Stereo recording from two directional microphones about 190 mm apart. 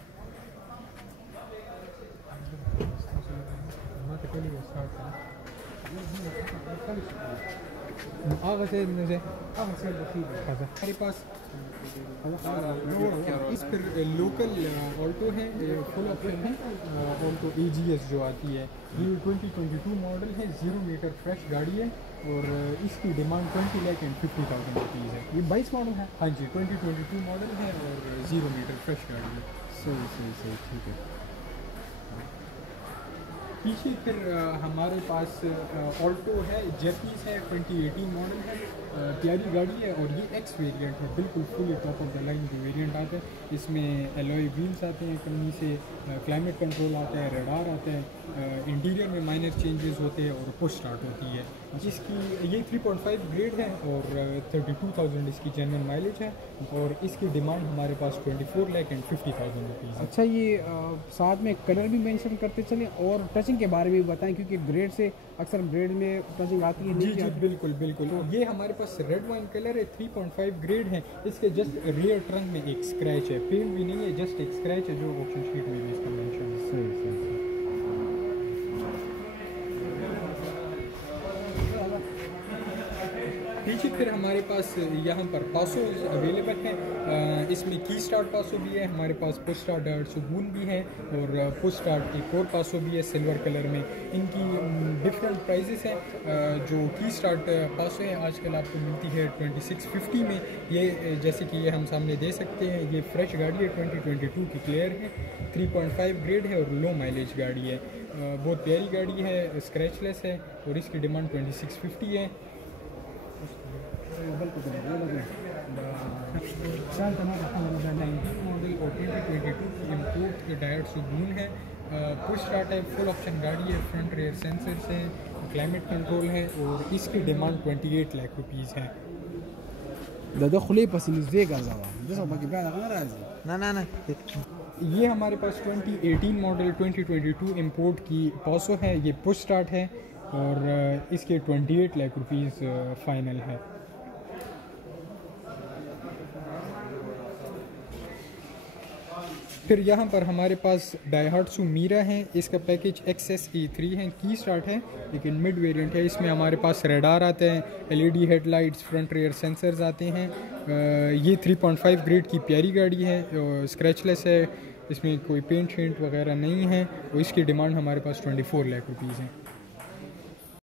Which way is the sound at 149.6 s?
55° left (ahead or behind).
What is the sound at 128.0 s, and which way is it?
Speech, 50° left (ahead or behind).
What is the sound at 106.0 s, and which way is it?
Speech, 55° left (ahead or behind).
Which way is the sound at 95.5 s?
60° left (ahead or behind).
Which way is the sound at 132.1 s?
45° right (ahead or behind).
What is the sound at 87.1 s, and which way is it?
Speech, 55° left (ahead or behind).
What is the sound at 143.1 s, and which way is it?
Speech, 40° left (ahead or behind).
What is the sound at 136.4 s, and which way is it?
Speech, 60° left (ahead or behind).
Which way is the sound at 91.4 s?
55° left (ahead or behind).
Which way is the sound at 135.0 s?
35° left (ahead or behind).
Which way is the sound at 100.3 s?
55° left (ahead or behind).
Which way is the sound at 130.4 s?
35° right (ahead or behind).